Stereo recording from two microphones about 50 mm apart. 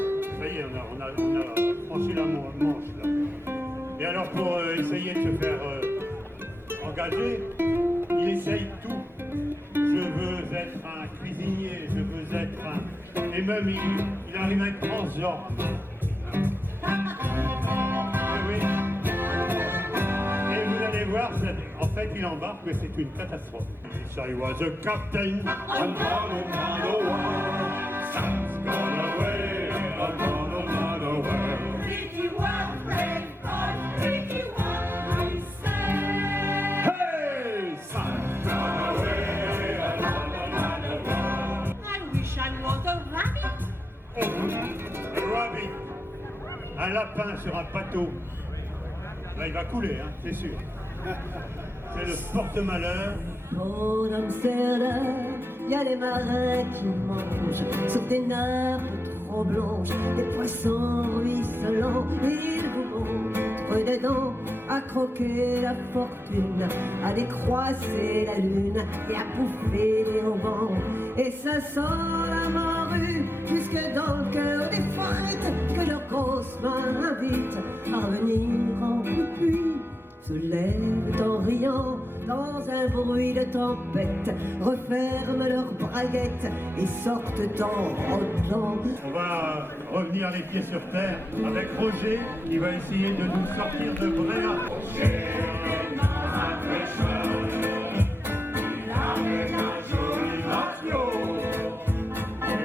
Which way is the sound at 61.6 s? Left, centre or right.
Right.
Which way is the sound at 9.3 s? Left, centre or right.
Right.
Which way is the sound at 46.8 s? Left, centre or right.
Right.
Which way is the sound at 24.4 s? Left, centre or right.
Right.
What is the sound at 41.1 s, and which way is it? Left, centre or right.
Music, right.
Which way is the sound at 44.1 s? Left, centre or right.
Right.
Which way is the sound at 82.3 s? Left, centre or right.
Right.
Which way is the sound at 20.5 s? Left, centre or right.
Right.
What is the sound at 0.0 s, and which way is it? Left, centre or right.
Speech, right.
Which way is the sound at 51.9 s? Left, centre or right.
Right.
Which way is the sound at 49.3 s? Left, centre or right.
Right.